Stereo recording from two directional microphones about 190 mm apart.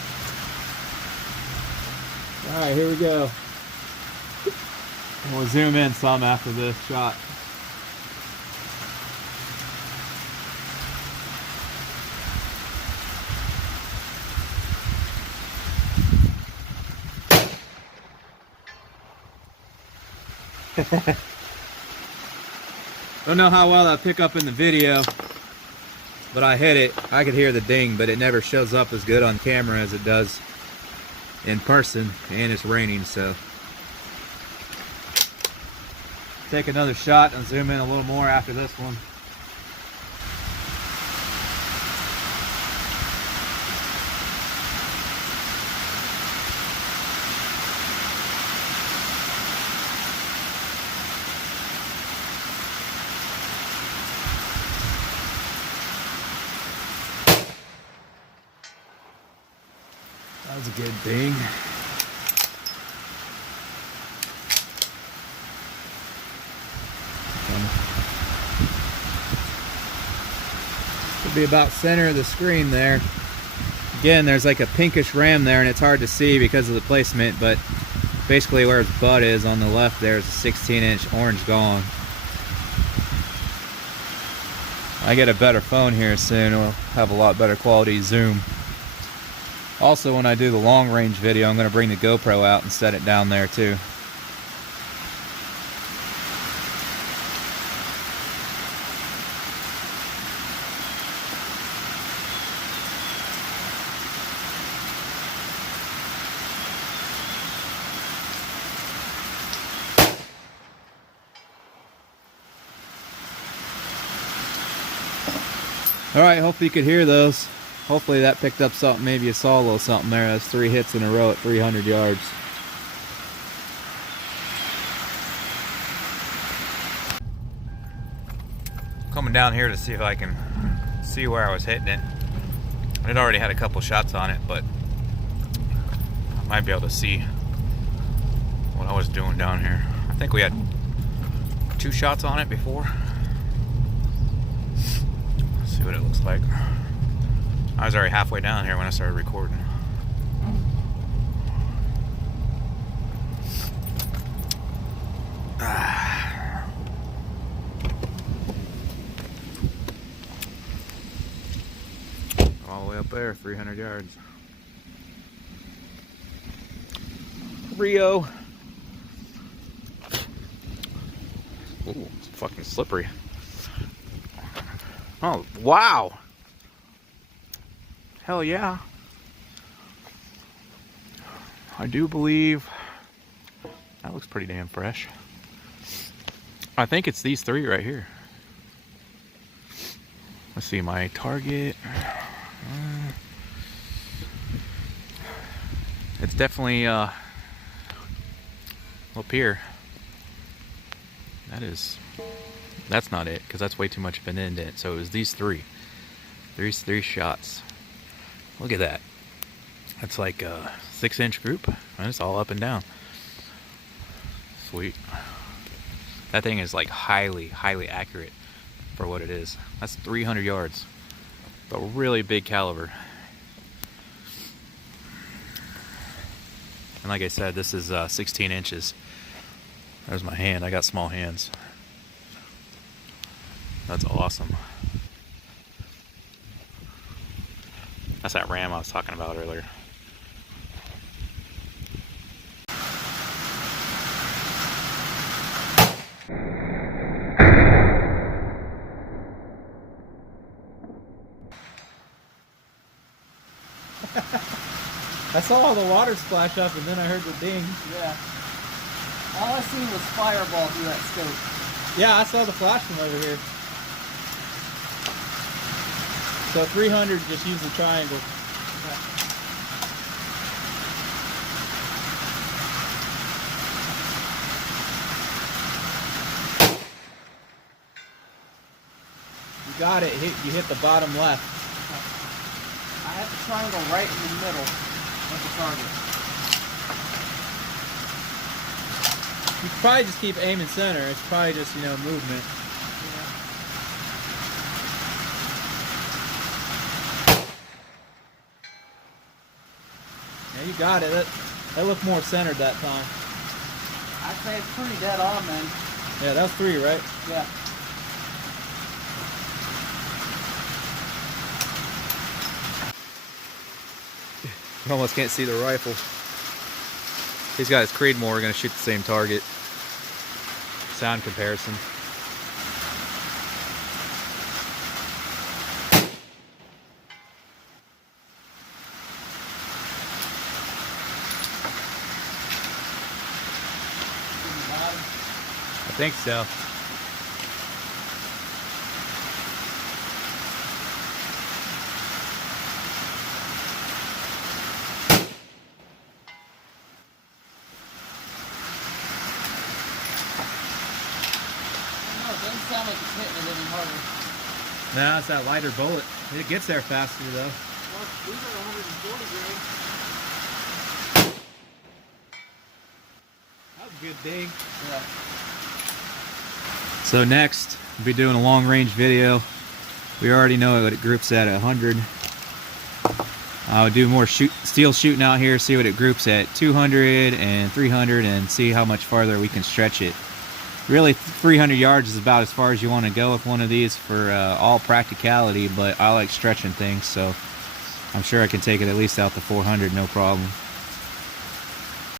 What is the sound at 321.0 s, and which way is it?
Speech, centre (ahead or behind).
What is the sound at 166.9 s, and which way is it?
Vehicle, 5° left (ahead or behind).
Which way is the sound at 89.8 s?
60° right (ahead or behind).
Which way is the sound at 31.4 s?
65° right (ahead or behind).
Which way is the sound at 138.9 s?
Centre (ahead or behind).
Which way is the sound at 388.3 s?
45° right (ahead or behind).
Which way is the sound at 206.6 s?
5° left (ahead or behind).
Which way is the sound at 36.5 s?
65° right (ahead or behind).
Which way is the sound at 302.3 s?
70° right (ahead or behind).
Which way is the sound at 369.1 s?
55° right (ahead or behind).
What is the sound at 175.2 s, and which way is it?
Speech, 5° right (ahead or behind).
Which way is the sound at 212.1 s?
20° left (ahead or behind).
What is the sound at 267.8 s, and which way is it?
Speech, 60° right (ahead or behind).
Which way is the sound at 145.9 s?
Centre (ahead or behind).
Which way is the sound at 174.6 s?
5° left (ahead or behind).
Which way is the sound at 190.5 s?
5° right (ahead or behind).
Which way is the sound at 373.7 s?
55° right (ahead or behind).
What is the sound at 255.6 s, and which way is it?
Speech, 60° right (ahead or behind).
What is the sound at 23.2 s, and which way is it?
Speech, 70° right (ahead or behind).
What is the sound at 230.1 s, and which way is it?
Speech, 10° left (ahead or behind).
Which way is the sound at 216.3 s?
5° left (ahead or behind).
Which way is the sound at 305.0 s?
15° right (ahead or behind).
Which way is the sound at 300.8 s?
65° right (ahead or behind).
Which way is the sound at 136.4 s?
Centre (ahead or behind).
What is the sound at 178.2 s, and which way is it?
Speech, 10° right (ahead or behind).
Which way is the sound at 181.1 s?
5° right (ahead or behind).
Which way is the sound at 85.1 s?
70° right (ahead or behind).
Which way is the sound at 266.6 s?
65° right (ahead or behind).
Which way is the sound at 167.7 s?
5° left (ahead or behind).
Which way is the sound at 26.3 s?
70° right (ahead or behind).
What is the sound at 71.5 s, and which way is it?
Speech, 50° right (ahead or behind).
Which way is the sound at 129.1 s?
15° right (ahead or behind).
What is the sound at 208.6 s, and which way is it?
Speech, 10° left (ahead or behind).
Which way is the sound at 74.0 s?
55° right (ahead or behind).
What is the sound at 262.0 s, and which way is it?
Speech, 65° right (ahead or behind).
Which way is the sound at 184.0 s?
5° right (ahead or behind).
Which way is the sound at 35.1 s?
45° right (ahead or behind).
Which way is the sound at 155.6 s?
Centre (ahead or behind).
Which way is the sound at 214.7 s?
5° right (ahead or behind).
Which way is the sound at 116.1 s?
60° right (ahead or behind).